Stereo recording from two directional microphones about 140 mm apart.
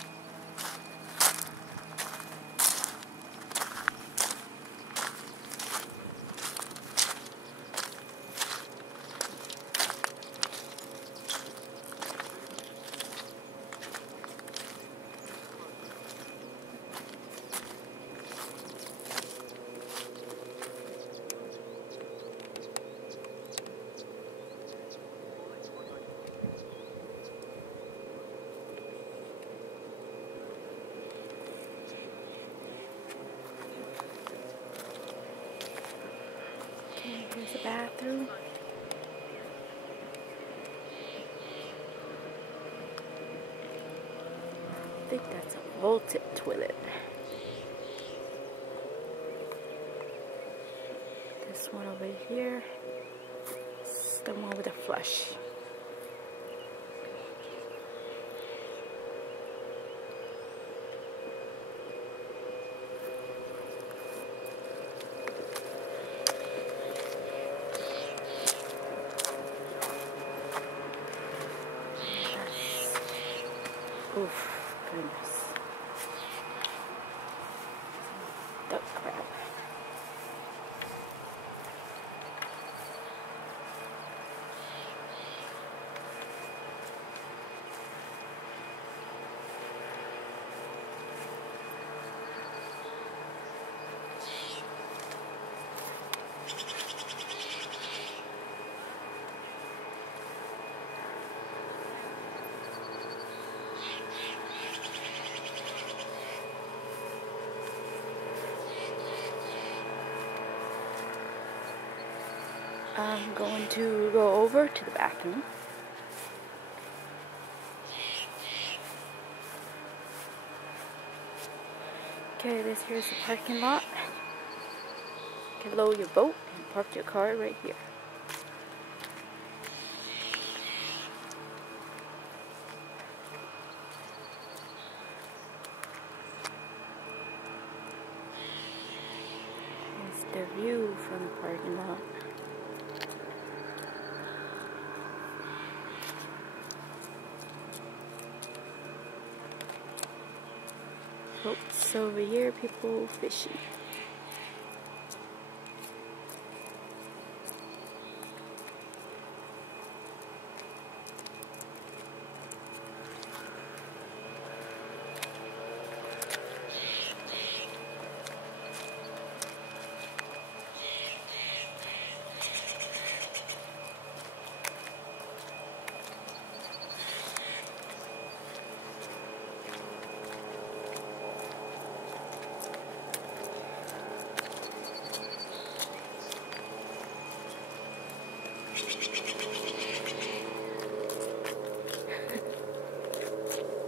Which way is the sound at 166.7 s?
15° right (ahead or behind).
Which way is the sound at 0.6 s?
Centre (ahead or behind).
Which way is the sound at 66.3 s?
5° right (ahead or behind).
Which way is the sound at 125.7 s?
10° right (ahead or behind).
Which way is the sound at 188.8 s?
10° left (ahead or behind).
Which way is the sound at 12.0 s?
Centre (ahead or behind).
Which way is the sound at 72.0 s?
10° right (ahead or behind).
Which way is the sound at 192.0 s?
15° right (ahead or behind).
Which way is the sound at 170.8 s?
15° right (ahead or behind).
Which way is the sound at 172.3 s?
15° right (ahead or behind).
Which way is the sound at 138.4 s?
15° right (ahead or behind).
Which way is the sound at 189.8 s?
5° left (ahead or behind).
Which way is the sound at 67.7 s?
5° right (ahead or behind).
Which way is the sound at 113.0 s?
10° right (ahead or behind).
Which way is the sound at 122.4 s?
10° right (ahead or behind).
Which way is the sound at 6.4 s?
5° right (ahead or behind).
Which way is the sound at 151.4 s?
15° right (ahead or behind).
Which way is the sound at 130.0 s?
15° right (ahead or behind).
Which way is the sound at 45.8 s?
15° right (ahead or behind).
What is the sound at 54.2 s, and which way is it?
Speech, 10° right (ahead or behind).